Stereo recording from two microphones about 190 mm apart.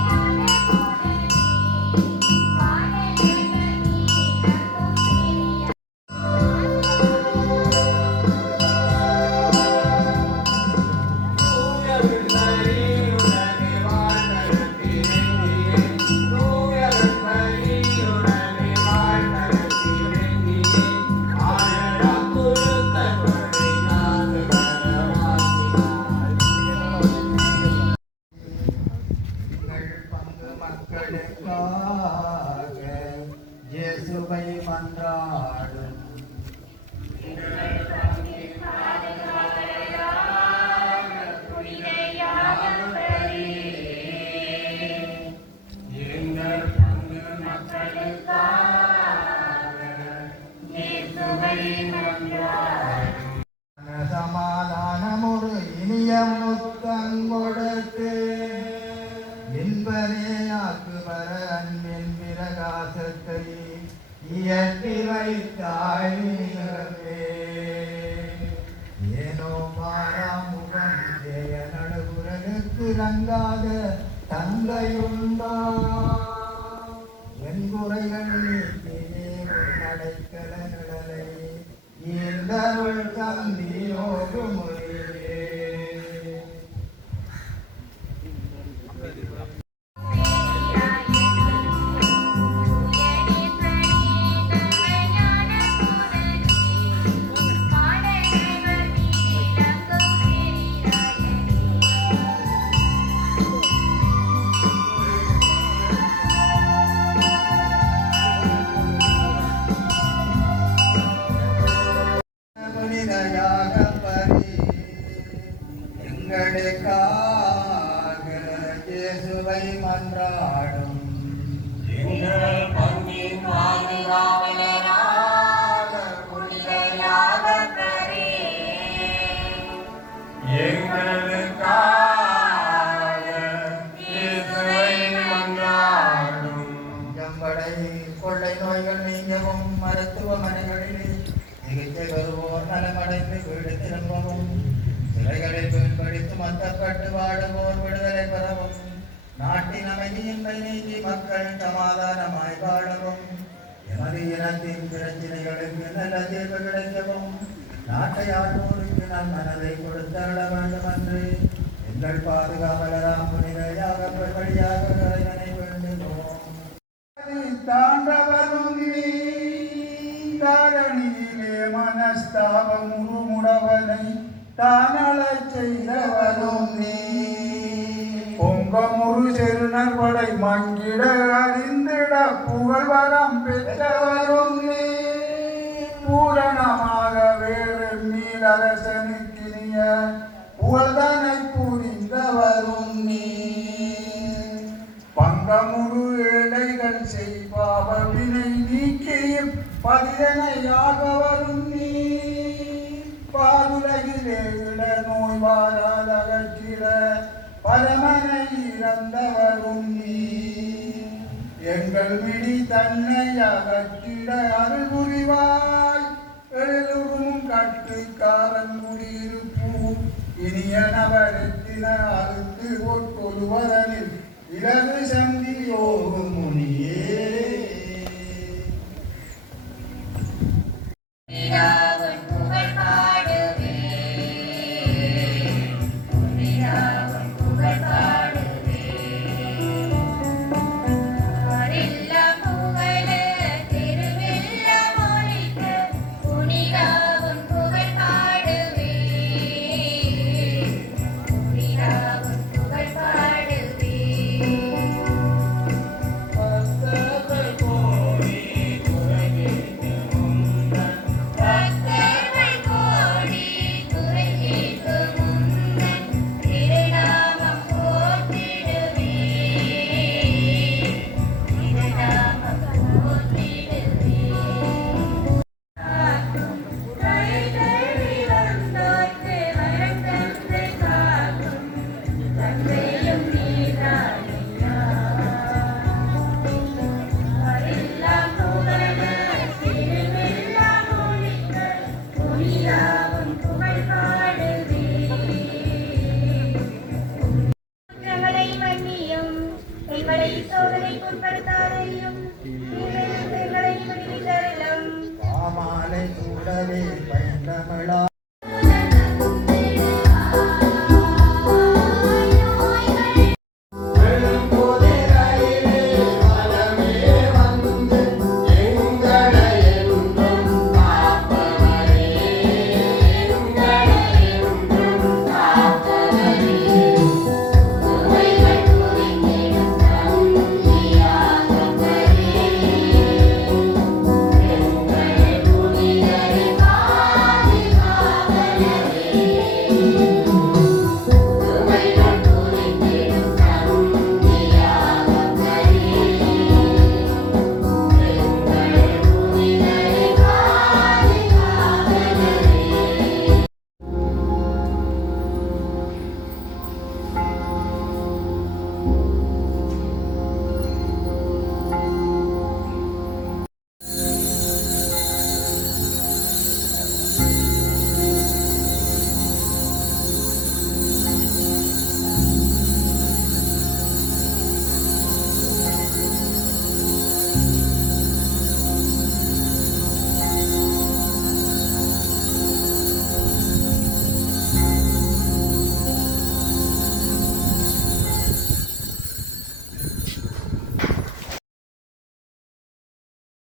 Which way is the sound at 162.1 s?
60° left (ahead or behind).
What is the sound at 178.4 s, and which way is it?
Speech, 10° left (ahead or behind).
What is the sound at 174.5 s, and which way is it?
Speech, 35° left (ahead or behind).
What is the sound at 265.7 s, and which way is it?
Jingle bell, 45° left (ahead or behind).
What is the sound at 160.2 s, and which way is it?
A man's voice, 55° left (ahead or behind).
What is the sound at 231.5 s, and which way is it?
Music, 50° left (ahead or behind).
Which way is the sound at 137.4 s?
20° left (ahead or behind).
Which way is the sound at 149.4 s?
55° left (ahead or behind).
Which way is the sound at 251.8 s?
45° left (ahead or behind).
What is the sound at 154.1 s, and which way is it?
A man's voice, 60° left (ahead or behind).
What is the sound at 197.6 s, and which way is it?
Chant, 35° left (ahead or behind).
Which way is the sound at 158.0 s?
65° left (ahead or behind).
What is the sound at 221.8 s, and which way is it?
Mantra, 55° left (ahead or behind).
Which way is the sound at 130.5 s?
5° left (ahead or behind).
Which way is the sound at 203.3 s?
35° left (ahead or behind).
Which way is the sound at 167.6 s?
45° left (ahead or behind).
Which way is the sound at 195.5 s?
35° left (ahead or behind).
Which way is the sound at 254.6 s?
45° left (ahead or behind).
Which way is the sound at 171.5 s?
50° left (ahead or behind).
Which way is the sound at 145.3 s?
45° left (ahead or behind).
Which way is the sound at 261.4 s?
45° left (ahead or behind).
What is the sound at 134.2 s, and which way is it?
Chant, 10° left (ahead or behind).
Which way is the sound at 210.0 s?
45° left (ahead or behind).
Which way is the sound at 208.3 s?
45° left (ahead or behind).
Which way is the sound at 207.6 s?
40° left (ahead or behind).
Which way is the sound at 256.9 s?
45° left (ahead or behind).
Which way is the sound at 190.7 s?
20° left (ahead or behind).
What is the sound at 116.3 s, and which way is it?
Music, 55° left (ahead or behind).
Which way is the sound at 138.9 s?
30° left (ahead or behind).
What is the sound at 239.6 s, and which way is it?
Music, 50° left (ahead or behind).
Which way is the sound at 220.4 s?
55° left (ahead or behind).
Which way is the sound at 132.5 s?
10° left (ahead or behind).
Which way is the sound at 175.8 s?
30° left (ahead or behind).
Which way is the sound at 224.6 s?
45° left (ahead or behind).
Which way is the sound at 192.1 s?
25° left (ahead or behind).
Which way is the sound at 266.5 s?
45° left (ahead or behind).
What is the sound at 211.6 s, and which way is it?
Mantra, 45° left (ahead or behind).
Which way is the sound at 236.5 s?
50° left (ahead or behind).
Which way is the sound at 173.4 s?
40° left (ahead or behind).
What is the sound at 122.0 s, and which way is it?
Choir, 35° left (ahead or behind).